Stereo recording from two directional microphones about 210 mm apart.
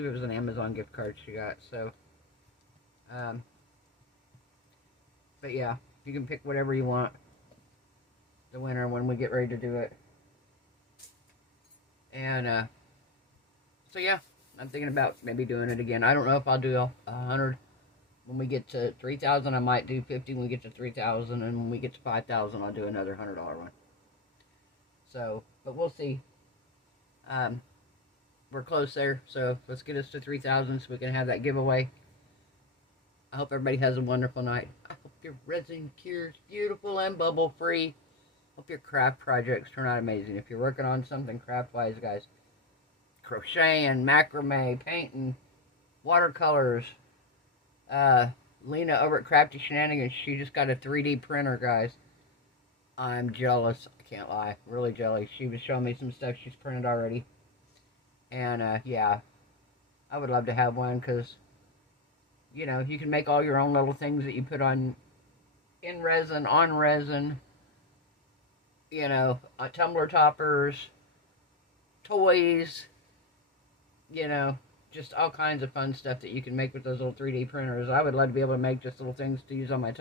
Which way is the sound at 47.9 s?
55° left (ahead or behind).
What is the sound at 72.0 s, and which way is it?
Speech, 55° left (ahead or behind).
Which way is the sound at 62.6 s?
55° left (ahead or behind).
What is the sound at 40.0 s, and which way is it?
Speech, 60° left (ahead or behind).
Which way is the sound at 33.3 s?
55° left (ahead or behind).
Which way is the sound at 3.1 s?
55° left (ahead or behind).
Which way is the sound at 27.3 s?
60° left (ahead or behind).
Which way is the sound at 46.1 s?
60° left (ahead or behind).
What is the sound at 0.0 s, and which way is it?
Speech, 60° left (ahead or behind).